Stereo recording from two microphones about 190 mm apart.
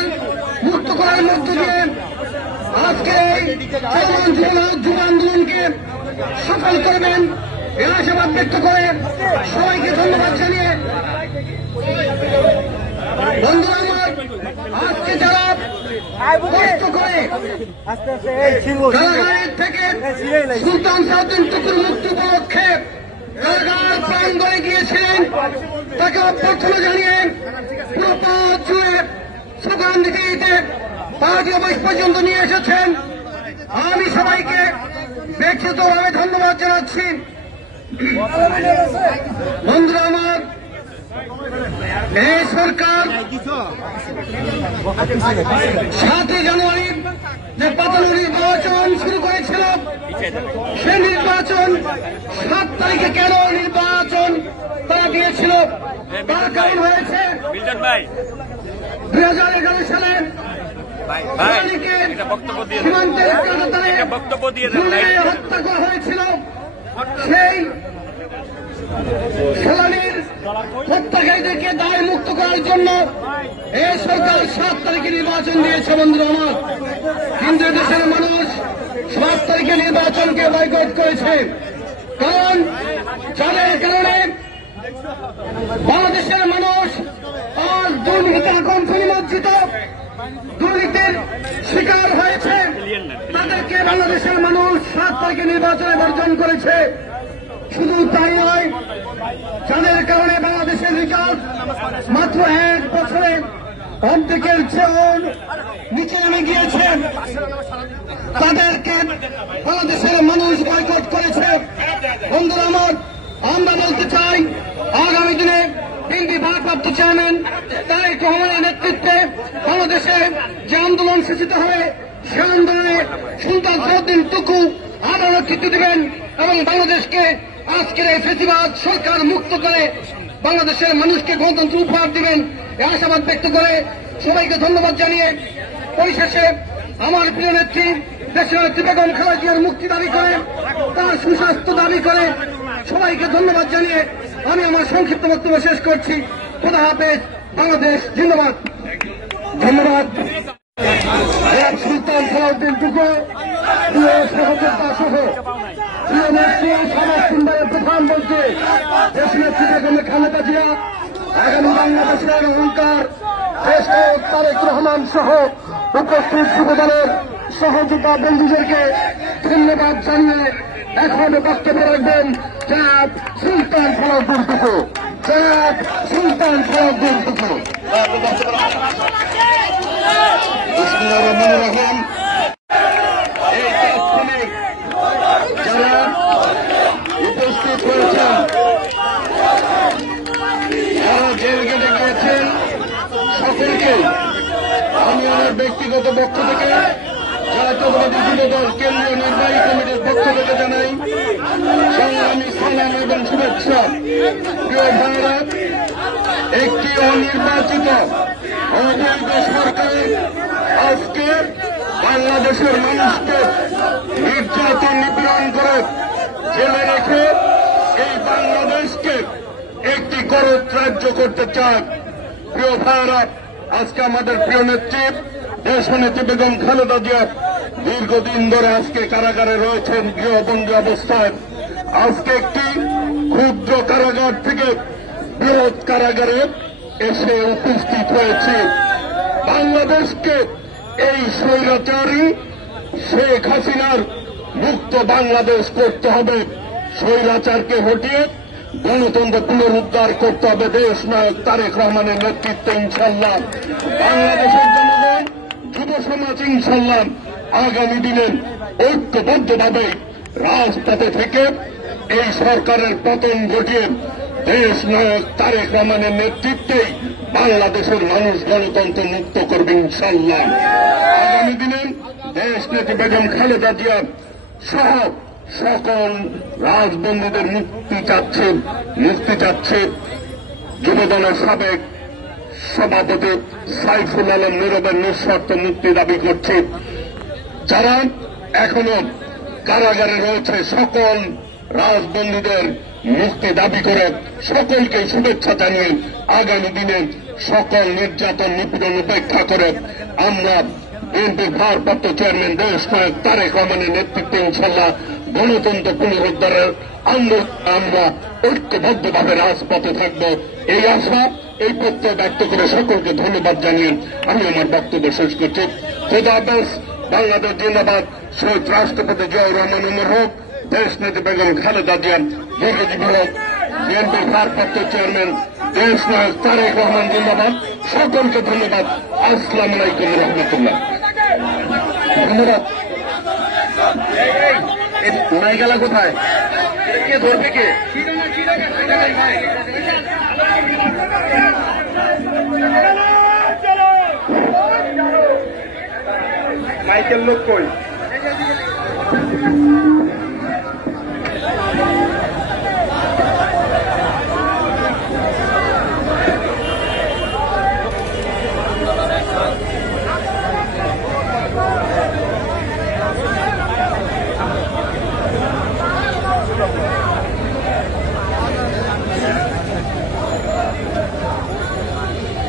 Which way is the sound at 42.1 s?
70° right (ahead or behind).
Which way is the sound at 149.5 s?
60° right (ahead or behind).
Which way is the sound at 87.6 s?
60° right (ahead or behind).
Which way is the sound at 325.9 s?
60° right (ahead or behind).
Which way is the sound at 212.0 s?
60° right (ahead or behind).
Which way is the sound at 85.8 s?
55° right (ahead or behind).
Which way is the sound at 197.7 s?
55° right (ahead or behind).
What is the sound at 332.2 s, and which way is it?
A man's voice, 65° right (ahead or behind).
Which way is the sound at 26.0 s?
65° right (ahead or behind).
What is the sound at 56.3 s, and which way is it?
A man's voice, 55° right (ahead or behind).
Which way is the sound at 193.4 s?
60° right (ahead or behind).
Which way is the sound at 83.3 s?
55° right (ahead or behind).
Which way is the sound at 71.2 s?
60° right (ahead or behind).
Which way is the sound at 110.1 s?
35° right (ahead or behind).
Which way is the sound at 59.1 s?
55° right (ahead or behind).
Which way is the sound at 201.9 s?
55° right (ahead or behind).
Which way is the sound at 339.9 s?
55° right (ahead or behind).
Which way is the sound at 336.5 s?
60° right (ahead or behind).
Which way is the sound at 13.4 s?
65° right (ahead or behind).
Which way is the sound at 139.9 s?
55° right (ahead or behind).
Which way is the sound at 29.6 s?
60° right (ahead or behind).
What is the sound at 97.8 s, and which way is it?
A man's voice, 50° right (ahead or behind).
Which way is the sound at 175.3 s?
65° right (ahead or behind).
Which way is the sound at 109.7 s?
45° right (ahead or behind).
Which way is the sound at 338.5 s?
60° right (ahead or behind).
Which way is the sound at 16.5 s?
60° right (ahead or behind).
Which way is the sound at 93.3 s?
60° right (ahead or behind).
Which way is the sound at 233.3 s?
60° right (ahead or behind).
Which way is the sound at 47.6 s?
65° right (ahead or behind).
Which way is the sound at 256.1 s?
55° right (ahead or behind).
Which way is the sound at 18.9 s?
65° right (ahead or behind).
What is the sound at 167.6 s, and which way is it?
A man's voice, 40° left (ahead or behind).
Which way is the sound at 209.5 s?
65° right (ahead or behind).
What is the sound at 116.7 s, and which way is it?
A man's voice, 50° right (ahead or behind).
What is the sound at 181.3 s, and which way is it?
Speech, 50° right (ahead or behind).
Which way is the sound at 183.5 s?
55° right (ahead or behind).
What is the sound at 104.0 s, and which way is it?
A man's voice, 50° right (ahead or behind).